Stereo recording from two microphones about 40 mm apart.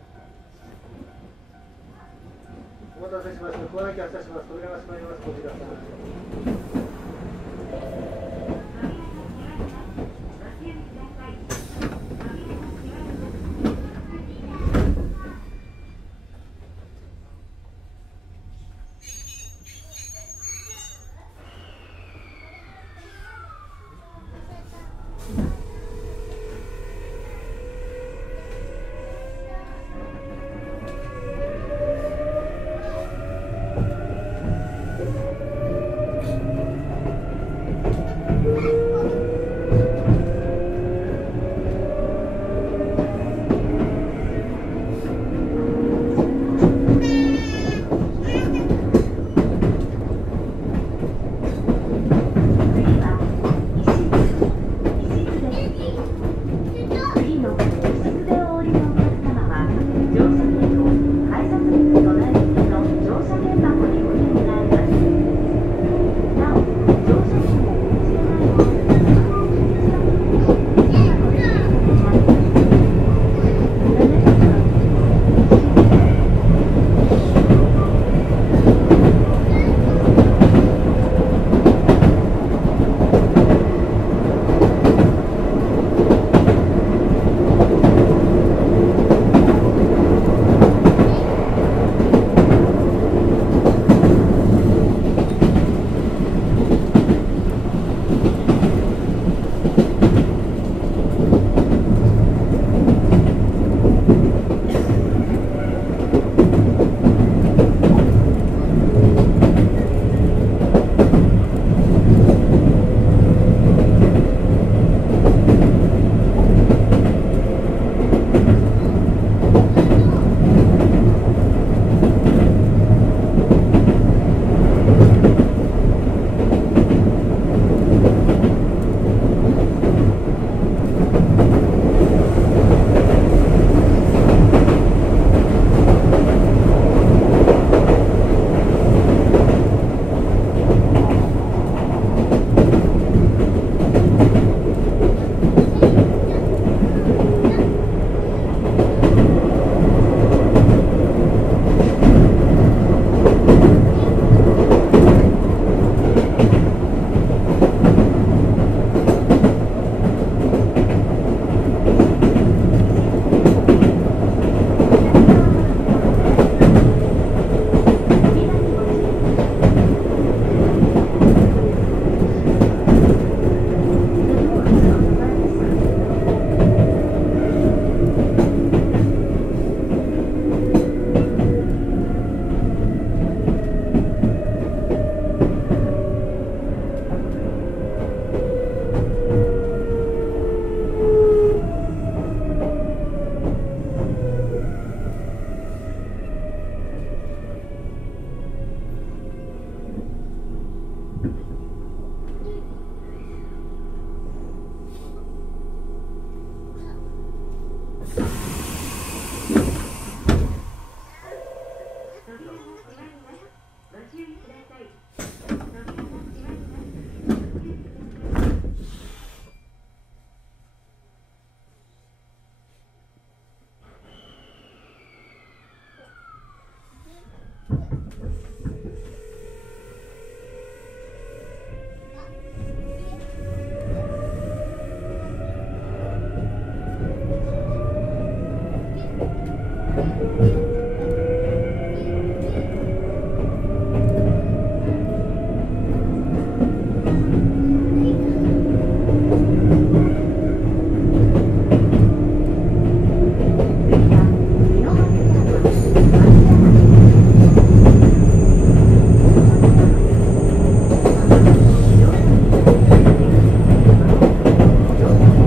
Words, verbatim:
お待たせしました。ご案内いたします。扉が閉まります。こちら。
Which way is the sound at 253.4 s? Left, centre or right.
Left.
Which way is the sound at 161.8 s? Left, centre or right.
Left.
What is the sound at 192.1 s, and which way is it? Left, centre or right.
Train, left.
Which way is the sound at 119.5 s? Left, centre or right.
Left.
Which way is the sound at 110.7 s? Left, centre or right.
Left.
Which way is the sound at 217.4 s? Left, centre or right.
Left.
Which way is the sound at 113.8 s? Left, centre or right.
Centre.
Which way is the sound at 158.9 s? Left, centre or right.
Left.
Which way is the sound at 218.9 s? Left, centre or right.
Left.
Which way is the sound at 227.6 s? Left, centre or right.
Left.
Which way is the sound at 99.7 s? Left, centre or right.
Centre.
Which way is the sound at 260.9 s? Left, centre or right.
Left.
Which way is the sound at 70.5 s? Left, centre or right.
Centre.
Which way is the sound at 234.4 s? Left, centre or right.
Centre.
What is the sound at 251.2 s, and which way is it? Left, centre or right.
Train, left.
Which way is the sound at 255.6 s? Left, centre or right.
Left.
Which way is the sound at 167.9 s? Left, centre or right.
Left.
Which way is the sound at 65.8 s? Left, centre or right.
Centre.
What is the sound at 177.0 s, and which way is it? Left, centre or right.
Train, left.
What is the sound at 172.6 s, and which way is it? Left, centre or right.
Train, left.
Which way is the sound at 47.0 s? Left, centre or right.
Centre.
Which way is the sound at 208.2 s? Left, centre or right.
Centre.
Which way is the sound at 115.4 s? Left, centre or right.
Left.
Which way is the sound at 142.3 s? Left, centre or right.
Left.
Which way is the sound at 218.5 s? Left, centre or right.
Left.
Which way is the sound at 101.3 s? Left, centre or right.
Centre.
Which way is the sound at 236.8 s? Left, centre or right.
Left.